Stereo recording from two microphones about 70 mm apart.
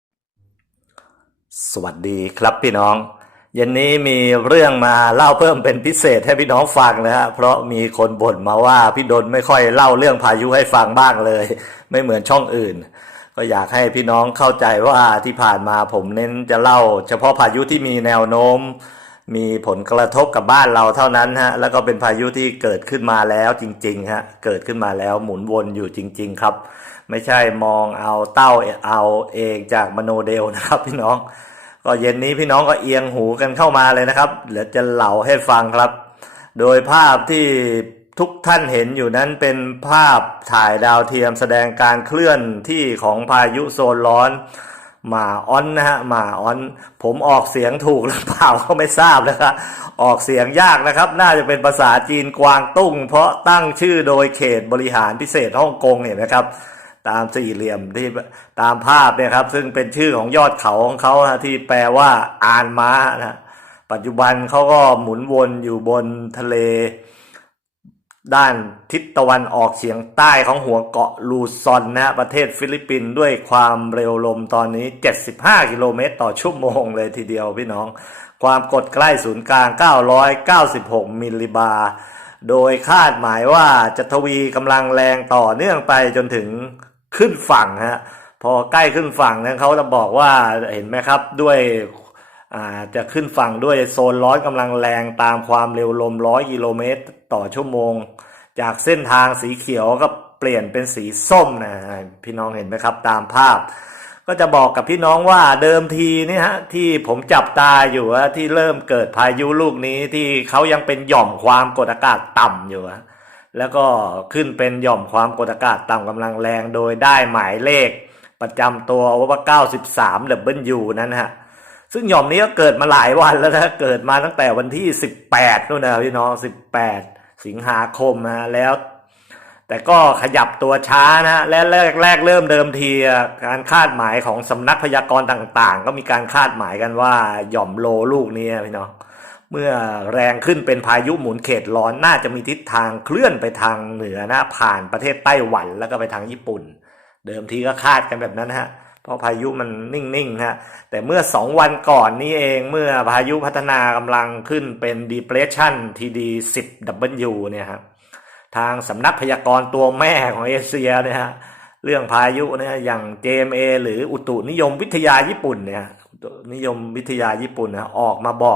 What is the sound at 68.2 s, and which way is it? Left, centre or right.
Speech, left.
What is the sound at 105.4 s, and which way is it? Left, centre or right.
A man's voice, left.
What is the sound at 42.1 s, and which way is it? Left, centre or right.
A man's voice, left.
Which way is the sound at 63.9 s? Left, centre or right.
Left.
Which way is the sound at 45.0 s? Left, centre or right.
Left.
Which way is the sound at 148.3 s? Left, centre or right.
Left.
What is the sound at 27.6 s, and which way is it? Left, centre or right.
Speech, left.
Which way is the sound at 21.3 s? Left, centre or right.
Left.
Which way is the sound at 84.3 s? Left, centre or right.
Left.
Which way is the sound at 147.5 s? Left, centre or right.
Centre.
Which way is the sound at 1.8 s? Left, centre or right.
Left.